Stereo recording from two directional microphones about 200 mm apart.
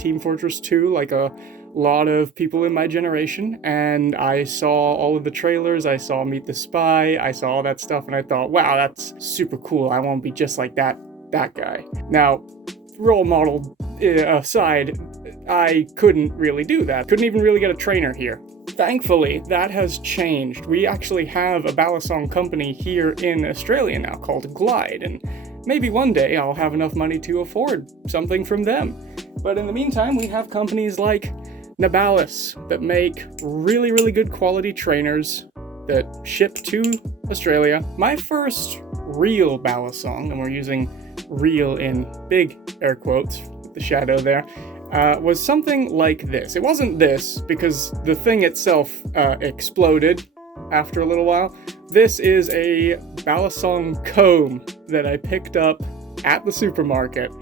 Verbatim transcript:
Team Fortress two, like a lot of people in my generation, and I saw all of the trailers, I saw Meet the Spy, I saw all that stuff, and I thought, wow, that's super cool. I want to be just like that, that guy. Now, role model aside, I couldn't really do that. Couldn't even really get a trainer here. Thankfully, that has changed. We actually have a balisong company here in Australia now called Glide, and maybe one day I'll have enough money to afford something from them. But in the meantime, we have companies like Nabalis that make really, really good quality trainers that ship to Australia. My first real balisong, and we're using real in big air quotes with the shadow there, Uh, was something like this. It wasn't this, because the thing itself uh, exploded after a little while. This is a balisong comb that I picked up at the supermarket.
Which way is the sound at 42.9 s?
45° right (ahead or behind).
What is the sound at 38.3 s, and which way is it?
Speech, 40° right (ahead or behind).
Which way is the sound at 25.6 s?
40° right (ahead or behind).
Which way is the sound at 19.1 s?
45° right (ahead or behind).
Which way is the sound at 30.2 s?
30° right (ahead or behind).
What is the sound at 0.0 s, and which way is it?
Speech, 40° right (ahead or behind).